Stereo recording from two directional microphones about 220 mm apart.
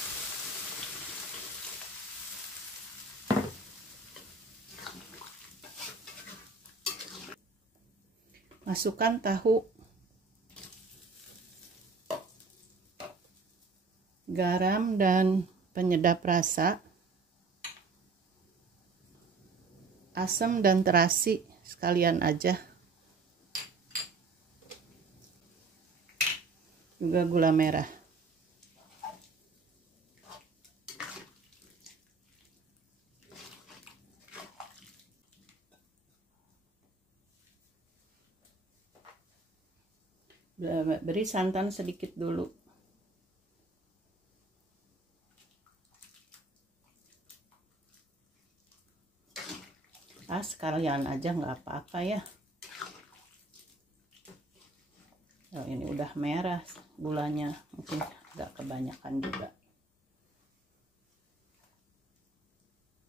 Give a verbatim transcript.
Masukkan tahu, garam dan penyedap rasa, asam dan terasi sekalian aja, juga gula merah. Beri santan sedikit dulu. Ah, sekalian aja nggak apa-apa ya. Oh, ini udah merah gulanya, mungkin agak kebanyakan juga.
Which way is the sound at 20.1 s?
45° right (ahead or behind).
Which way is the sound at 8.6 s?
45° right (ahead or behind).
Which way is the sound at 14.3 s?
45° right (ahead or behind).